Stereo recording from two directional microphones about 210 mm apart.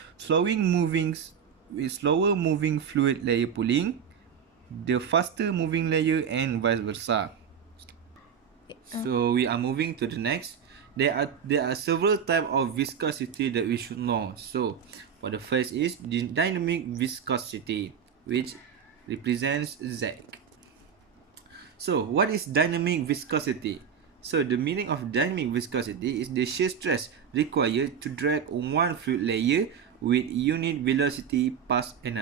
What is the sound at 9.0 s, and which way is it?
Speech, 45° right (ahead or behind).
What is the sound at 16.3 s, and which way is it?
Speech, 55° right (ahead or behind).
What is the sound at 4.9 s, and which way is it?
Speech, 55° right (ahead or behind).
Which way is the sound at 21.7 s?
50° right (ahead or behind).